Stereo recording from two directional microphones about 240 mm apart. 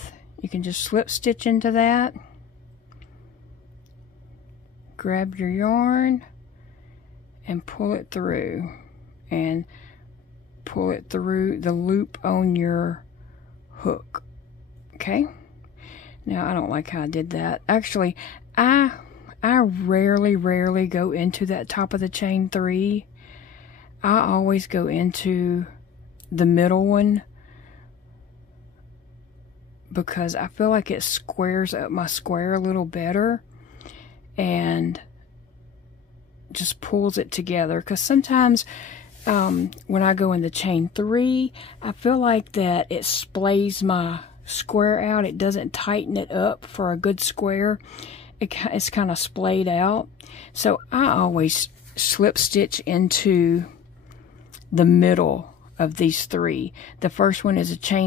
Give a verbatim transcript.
you can just slip stitch into that. Grab your yarn and pull it through, and pull it through the loop on your hook. Okay, now I don't like how I did that. Actually, I I rarely rarely go into that top of the chain three. I always go into the middle one because I feel like it squares up my square a little better and just pulls it together. Because sometimes um, when I go in the chain three, I feel like that it splays my square out. It doesn't tighten it up for a good square. It, it's kind of splayed out. So I always slip stitch into the middle of these three. The first one is a chain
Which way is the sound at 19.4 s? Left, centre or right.
Left.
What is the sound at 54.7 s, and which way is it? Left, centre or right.
Speech, left.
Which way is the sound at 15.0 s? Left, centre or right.
Left.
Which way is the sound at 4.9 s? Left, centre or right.
Left.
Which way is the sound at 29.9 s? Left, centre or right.
Left.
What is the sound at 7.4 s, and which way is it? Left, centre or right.
Speech, left.